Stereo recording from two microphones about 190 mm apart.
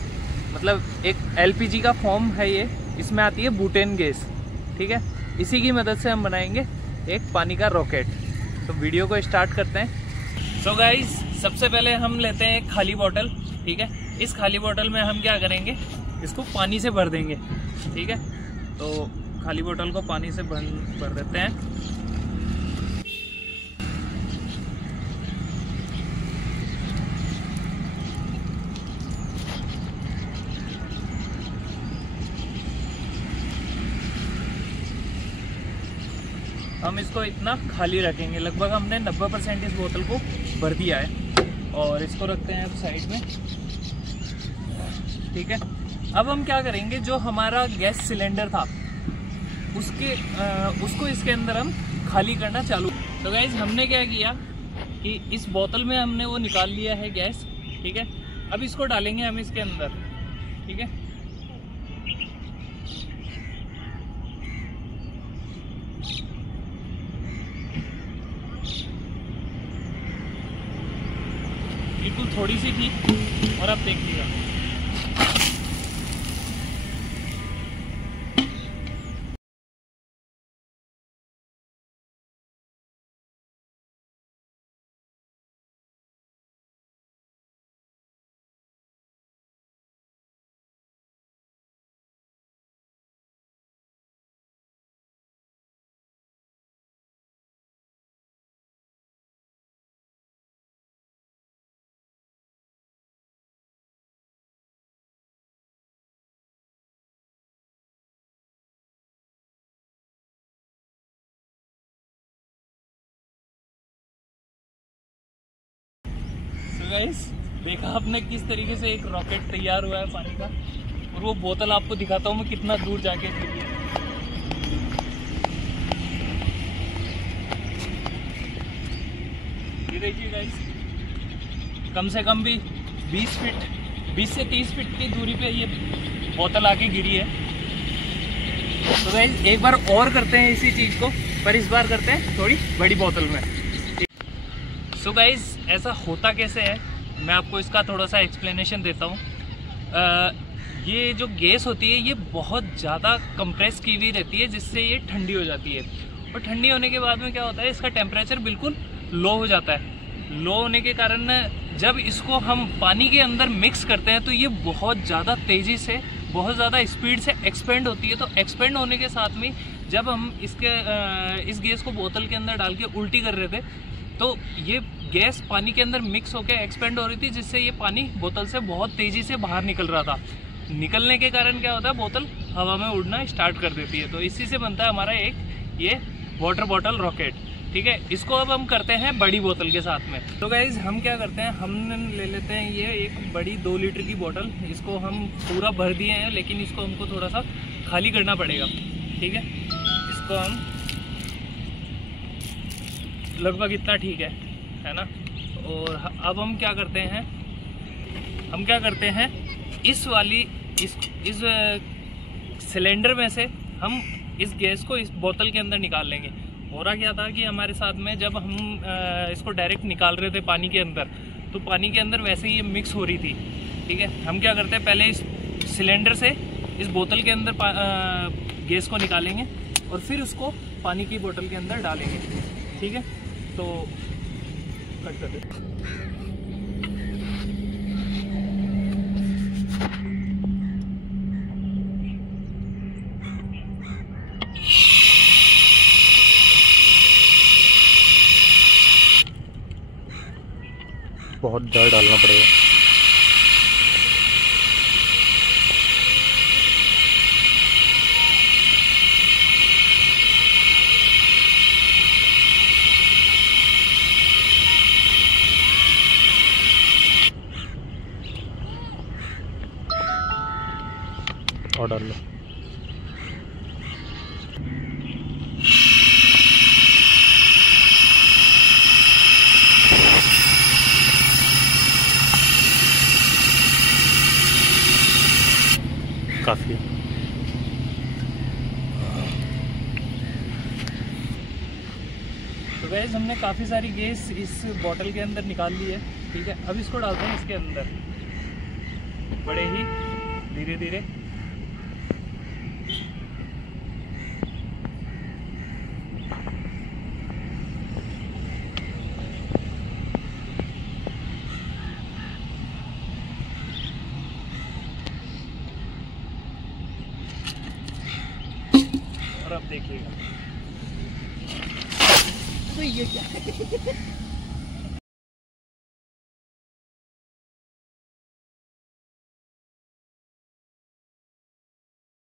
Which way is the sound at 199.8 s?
5° right (ahead or behind).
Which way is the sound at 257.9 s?
65° right (ahead or behind).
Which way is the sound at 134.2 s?
70° right (ahead or behind).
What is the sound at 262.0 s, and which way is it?
Vehicle, 20° right (ahead or behind).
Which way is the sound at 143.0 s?
15° right (ahead or behind).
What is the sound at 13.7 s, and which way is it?
Speech, 60° right (ahead or behind).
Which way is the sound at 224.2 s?
15° right (ahead or behind).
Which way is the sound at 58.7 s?
25° right (ahead or behind).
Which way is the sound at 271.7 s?
25° right (ahead or behind).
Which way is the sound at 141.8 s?
15° right (ahead or behind).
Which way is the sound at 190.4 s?
15° right (ahead or behind).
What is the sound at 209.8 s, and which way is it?
Speech, 10° right (ahead or behind).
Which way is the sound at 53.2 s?
25° right (ahead or behind).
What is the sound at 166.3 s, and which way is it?
Speech, 10° right (ahead or behind).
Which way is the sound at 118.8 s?
25° right (ahead or behind).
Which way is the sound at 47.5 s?
10° right (ahead or behind).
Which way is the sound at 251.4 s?
20° right (ahead or behind).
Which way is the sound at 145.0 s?
15° right (ahead or behind).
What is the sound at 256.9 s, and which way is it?
Vehicle, 20° right (ahead or behind).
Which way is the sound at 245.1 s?
20° right (ahead or behind).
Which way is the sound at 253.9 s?
65° right (ahead or behind).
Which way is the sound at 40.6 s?
10° right (ahead or behind).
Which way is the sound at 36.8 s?
10° right (ahead or behind).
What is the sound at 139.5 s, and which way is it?
Speech, 25° right (ahead or behind).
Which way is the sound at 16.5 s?
Centre (ahead or behind).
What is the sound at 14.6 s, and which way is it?
Speech, 10° right (ahead or behind).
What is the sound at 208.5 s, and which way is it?
Speech, 10° right (ahead or behind).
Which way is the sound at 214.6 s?
10° right (ahead or behind).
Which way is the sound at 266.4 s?
70° right (ahead or behind).